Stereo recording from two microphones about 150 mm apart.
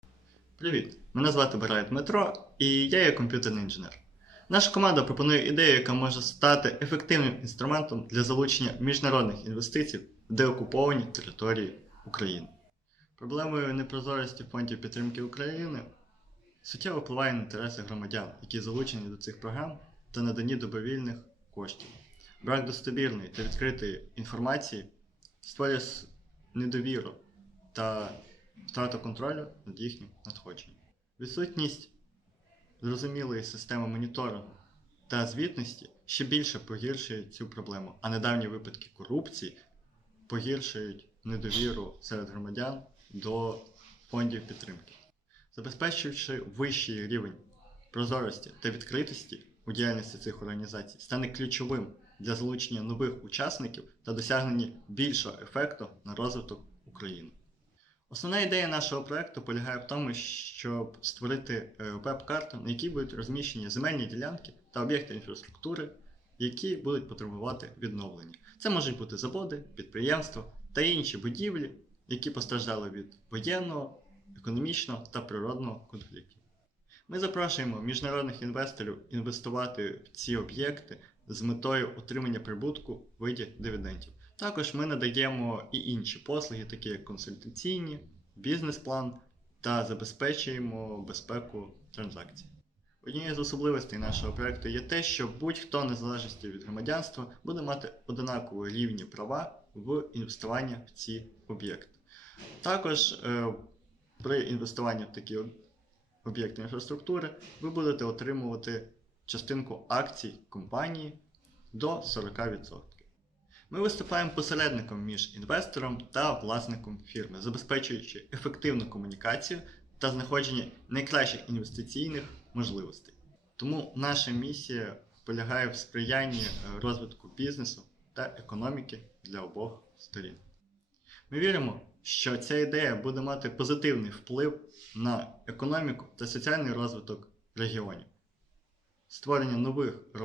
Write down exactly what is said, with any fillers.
Привіт! Мене звати Барай Дмитро, і я є комп'ютерний інженер. Наша команда пропонує ідею, яка може стати ефективним інструментом для залучення міжнародних інвестицій в деокуповані території України. Проблемою непрозорості фондів підтримки України суттєво впливає на інтереси громадян, які залучені до цих програм та надані добровільних коштів. Брак достовірної та відкритої інформації створює недовіру та втрату контролю над їхнім надходженням. Відсутність зрозумілої системи моніторингу та звітності ще більше погіршує цю проблему, а недавні випадки корупції погіршують недовіру серед громадян до фондів підтримки. Забезпечивши вищий рівень прозорості та відкритості у діяльності цих організацій, стане ключовим для залучення нових учасників та досягнення більшого ефекту на розвиток України. Основна ідея нашого проєкту полягає в тому, щоб створити веб-карту, на якій будуть розміщені земельні ділянки та об'єкти інфраструктури, які будуть потребувати відновлення. Це можуть бути заводи, підприємства та інші будівлі, які постраждали від воєнного, економічного та природного конфліктів. Ми запрошуємо міжнародних інвесторів інвестувати в ці об'єкти з метою отримання прибутку в виді дивідендів. Також ми надаємо і інші послуги, такі як консультаційні, бізнес-план та забезпечуємо безпеку транзакцій. Однією з особливостей нашого проєкту є те, що будь-хто незалежності від громадянства буде мати однаково рівні права в інвестуванні в ці об'єкти. Також е, при інвестуванні в такі об'єкти інфраструктури ви будете отримувати частинку акцій компанії до сорок відсотків. Ми виступаємо посередником між інвестором та власником фірми, забезпечуючи ефективну комунікацію та знаходження найкращих інвестиційних можливостей. Тому наша місія полягає в сприянні розвитку бізнесу та економіки для обох сторін. Ми віримо, що ця ідея буде мати позитивний вплив на економіку та соціальний розвиток регіонів, створення нових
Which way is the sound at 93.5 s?
10° left (ahead or behind).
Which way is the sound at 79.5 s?
5° left (ahead or behind).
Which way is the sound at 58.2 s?
15° left (ahead or behind).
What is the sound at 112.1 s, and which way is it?
Speech, 10° left (ahead or behind).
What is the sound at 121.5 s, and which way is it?
Speech, 20° left (ahead or behind).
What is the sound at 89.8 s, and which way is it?
Speech, 20° left (ahead or behind).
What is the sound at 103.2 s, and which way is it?
A man's voice, 5° left (ahead or behind).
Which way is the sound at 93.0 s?
20° left (ahead or behind).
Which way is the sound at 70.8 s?
15° left (ahead or behind).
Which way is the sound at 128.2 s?
5° left (ahead or behind).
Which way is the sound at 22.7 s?
15° left (ahead or behind).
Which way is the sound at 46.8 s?
15° left (ahead or behind).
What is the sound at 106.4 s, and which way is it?
Speech, 5° left (ahead or behind).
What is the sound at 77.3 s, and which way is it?
Speech, 5° left (ahead or behind).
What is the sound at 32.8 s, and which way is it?
Speech, 15° left (ahead or behind).